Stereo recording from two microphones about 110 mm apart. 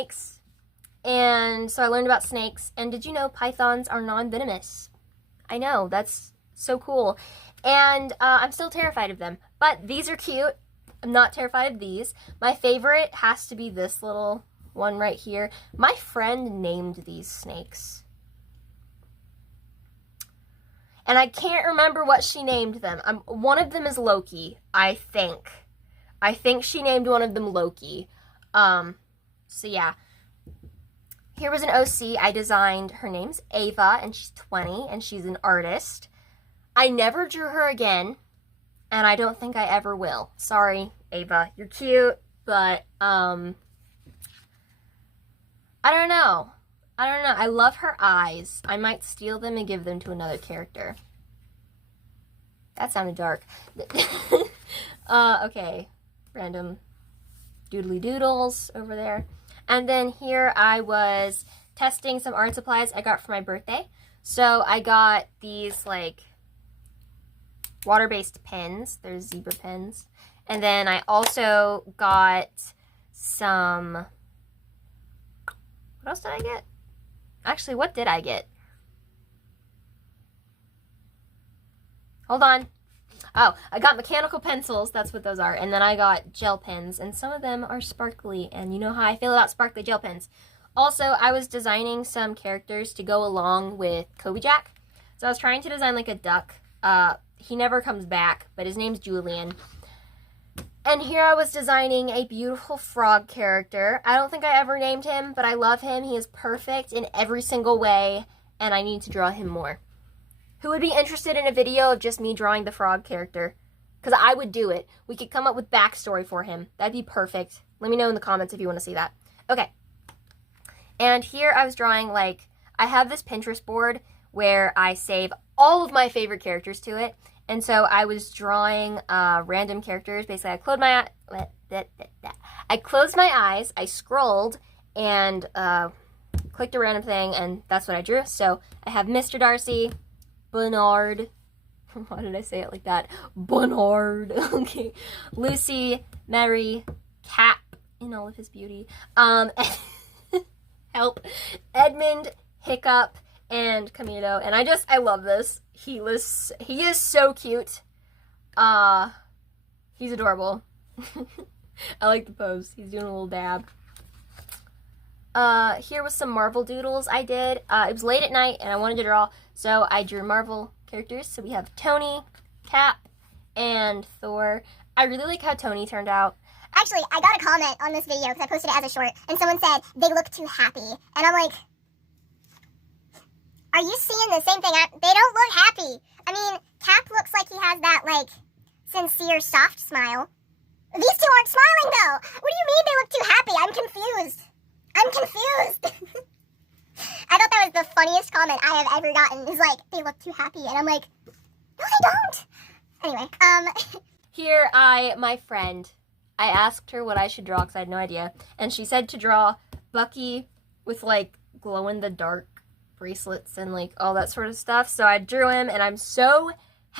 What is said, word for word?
And so I learned about snakes. And did you know pythons are non-venomous? I know, that's so cool. And uh, I'm still terrified of them. But these are cute. I'm not terrified of these. My favorite has to be this little one right here. My friend named these snakes. And I can't remember what she named them. Um, one of them is Loki, I think. I think she named one of them Loki. Um, so yeah. Here was an O C I designed. Her name's Ava, and she's twenty, and she's an artist. I never drew her again, and I don't think I ever will. Sorry, Ava. You're cute, but, um, I don't know. I don't know. I love her eyes. I might steal them and give them to another character. That sounded dark. uh, okay. Random doodly doodles over there. And then here I was testing some art supplies I got for my birthday. So I got these like water-based pens. They're zebra pens. And then I also got some, what else did I get? Actually, what did I get? Hold on. Oh, I got mechanical pencils. That's what those are. And then I got gel pens. And some of them are sparkly. And you know how I feel about sparkly gel pens. Also, I was designing some characters to go along with Kobe Jack. So I was trying to design like a duck. Uh, he never comes back, but his name's Julian. And here I was designing a beautiful frog character. I don't think I ever named him, but I love him. He is perfect in every single way. And I need to draw him more. Who would be interested in a video of just me drawing the frog character? Because I would do it. We could come up with backstory for him. That'd be perfect. Let me know in the comments if you want to see that. Okay. And here I was drawing, like, I have this Pinterest board where I save all of my favorite characters to it. And so I was drawing uh, random characters. Basically, I closed my I closed my eyes, I scrolled, and uh, clicked a random thing, and that's what I drew. So I have Mister Darcy, Bernard, why did I say it like that? Bernard, okay. Lucy, Mary, Cap, in all of his beauty. Um, help. Edmund, Hiccup, and Camino. And I just, I love this. He was, he is so cute. Uh, he's adorable. I like the pose. He's doing a little dab. Uh, here was some Marvel doodles I did. Uh, it was late at night and I wanted to draw, so I drew Marvel characters. So we have Tony, Cap, and Thor. I really like how Tony turned out. Actually, I got a comment on this video because I posted it as a short, and someone said, they look too happy. And I'm like, are you seeing the same thing? I, they don't look happy. I mean, Cap looks like he has that, like, sincere, soft smile. These two aren't smiling, though. What do you mean they look too happy? I'm confused. I'm confused. I thought that was the funniest comment I have ever gotten. Is like, they look too happy. And I'm like, no, they don't. Anyway, um. Here, I, my friend, I asked her what I should draw because I had no idea. And she said to draw Bucky with, like, glow-in-the-dark bracelets and, like, all that sort of stuff. So I drew him, and I'm so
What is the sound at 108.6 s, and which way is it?
Speech, 45° right (ahead or behind).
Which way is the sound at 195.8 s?
40° right (ahead or behind).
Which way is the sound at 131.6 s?
15° right (ahead or behind).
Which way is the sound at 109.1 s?
25° right (ahead or behind).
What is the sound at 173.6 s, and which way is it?
A woman's voice, 45° right (ahead or behind).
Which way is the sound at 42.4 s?
40° right (ahead or behind).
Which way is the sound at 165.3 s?
30° right (ahead or behind).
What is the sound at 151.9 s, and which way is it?
A woman's voice, 35° right (ahead or behind).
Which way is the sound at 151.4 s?
45° right (ahead or behind).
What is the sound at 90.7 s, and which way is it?
A woman's voice, 50° right (ahead or behind).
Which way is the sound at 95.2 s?
55° right (ahead or behind).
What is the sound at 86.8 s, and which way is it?
Speech, 50° right (ahead or behind).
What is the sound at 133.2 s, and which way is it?
A woman's voice, 30° right (ahead or behind).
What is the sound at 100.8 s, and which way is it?
A woman's voice, 40° right (ahead or behind).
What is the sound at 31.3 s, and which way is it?
A woman's voice, 25° right (ahead or behind).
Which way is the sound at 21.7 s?
40° right (ahead or behind).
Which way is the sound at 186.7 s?
20° right (ahead or behind).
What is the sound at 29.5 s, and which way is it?
A woman's voice, 45° right (ahead or behind).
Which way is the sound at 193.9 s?
20° right (ahead or behind).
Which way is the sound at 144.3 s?
55° right (ahead or behind).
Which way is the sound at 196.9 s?
10° right (ahead or behind).